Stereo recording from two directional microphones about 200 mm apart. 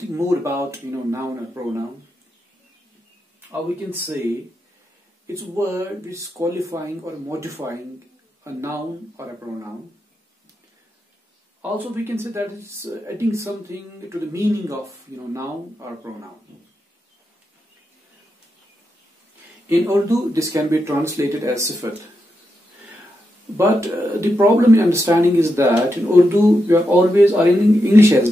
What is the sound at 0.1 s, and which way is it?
Speech, 15° right (ahead or behind).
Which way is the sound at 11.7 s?
10° right (ahead or behind).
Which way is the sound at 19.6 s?
15° right (ahead or behind).